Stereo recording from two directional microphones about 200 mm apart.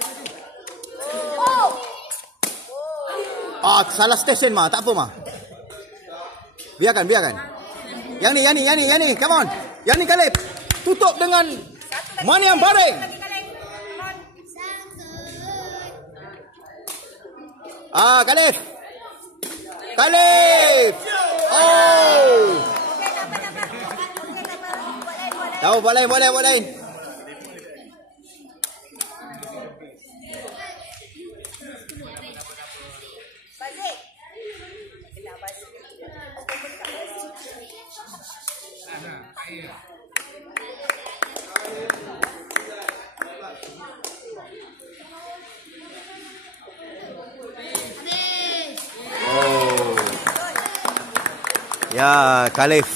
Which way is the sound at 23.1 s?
10° left (ahead or behind).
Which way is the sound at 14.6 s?
35° right (ahead or behind).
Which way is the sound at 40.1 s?
65° left (ahead or behind).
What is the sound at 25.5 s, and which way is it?
A man's voice, 25° right (ahead or behind).